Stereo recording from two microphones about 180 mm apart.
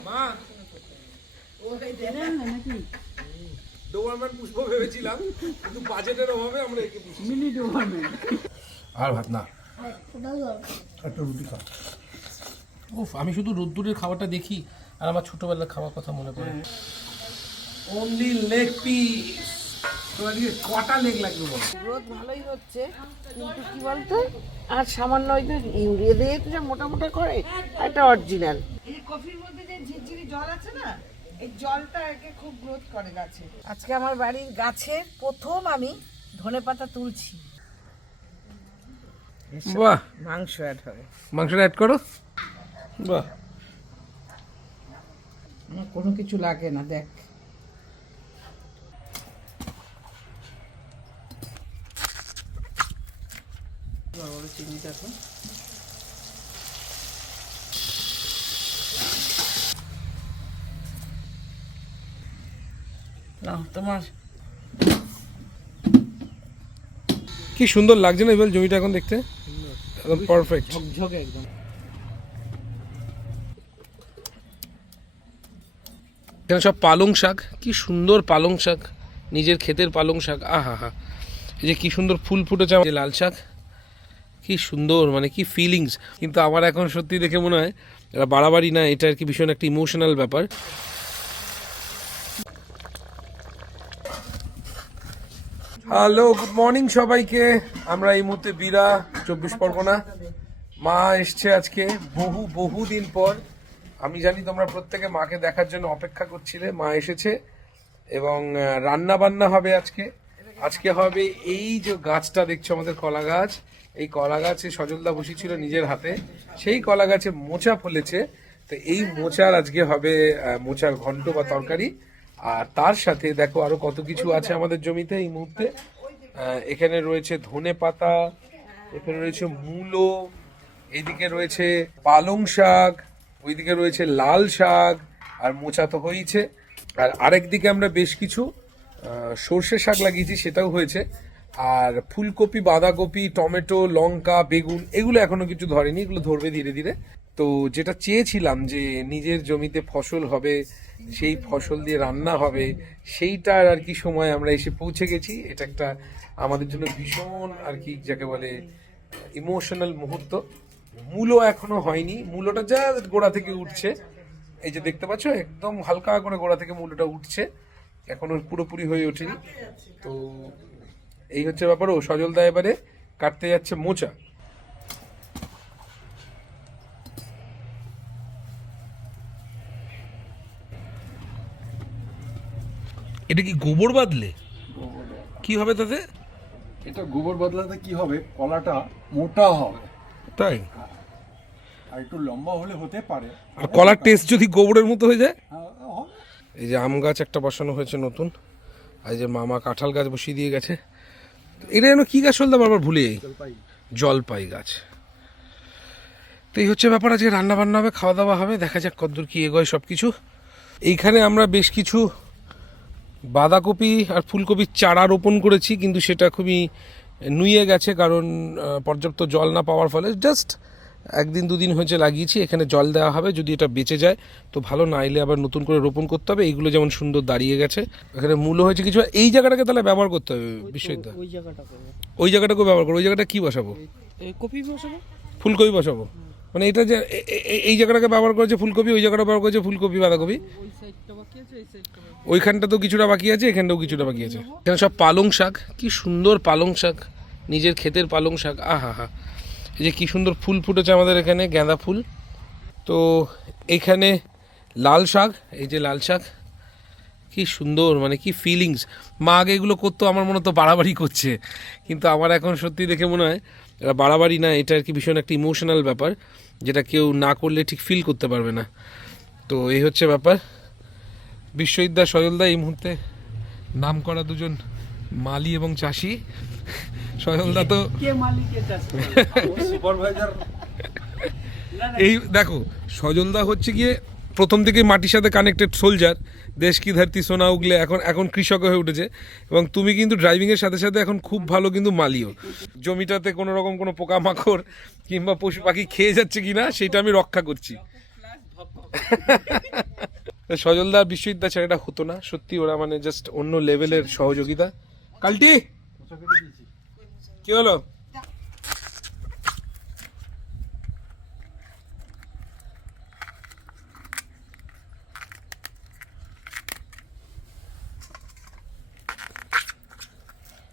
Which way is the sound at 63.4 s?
Centre (ahead or behind).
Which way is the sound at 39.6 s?
10° right (ahead or behind).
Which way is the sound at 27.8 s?
10° right (ahead or behind).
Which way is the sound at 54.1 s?
10° right (ahead or behind).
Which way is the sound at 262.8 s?
10° right (ahead or behind).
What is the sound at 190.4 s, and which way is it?
A man's voice, centre (ahead or behind).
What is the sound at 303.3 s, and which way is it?
A man's voice, 15° left (ahead or behind).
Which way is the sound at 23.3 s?
25° right (ahead or behind).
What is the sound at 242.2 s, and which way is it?
Speech, centre (ahead or behind).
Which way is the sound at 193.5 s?
Centre (ahead or behind).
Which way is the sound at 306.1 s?
20° left (ahead or behind).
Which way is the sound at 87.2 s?
10° right (ahead or behind).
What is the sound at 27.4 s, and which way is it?
Speech, 30° right (ahead or behind).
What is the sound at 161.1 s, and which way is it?
Speech, 15° right (ahead or behind).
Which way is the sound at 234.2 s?
65° right (ahead or behind).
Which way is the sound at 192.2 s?
10° right (ahead or behind).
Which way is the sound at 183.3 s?
Centre (ahead or behind).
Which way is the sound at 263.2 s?
Centre (ahead or behind).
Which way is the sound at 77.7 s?
15° right (ahead or behind).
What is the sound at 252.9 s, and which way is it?
Speech, 5° right (ahead or behind).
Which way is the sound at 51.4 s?
10° right (ahead or behind).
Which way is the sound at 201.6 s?
15° left (ahead or behind).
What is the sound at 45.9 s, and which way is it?
Speech, 30° right (ahead or behind).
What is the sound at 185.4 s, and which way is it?
A man's voice, centre (ahead or behind).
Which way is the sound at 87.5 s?
Centre (ahead or behind).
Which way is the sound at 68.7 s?
5° left (ahead or behind).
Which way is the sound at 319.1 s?
10° right (ahead or behind).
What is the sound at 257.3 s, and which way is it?
Speech, centre (ahead or behind).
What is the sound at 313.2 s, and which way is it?
Scissors, 10° right (ahead or behind).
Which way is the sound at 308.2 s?
10° right (ahead or behind).